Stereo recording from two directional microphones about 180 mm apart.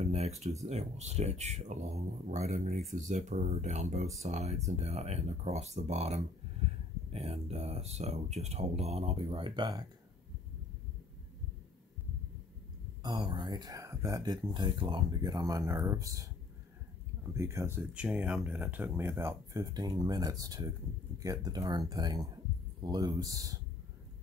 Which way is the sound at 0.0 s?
40° right (ahead or behind).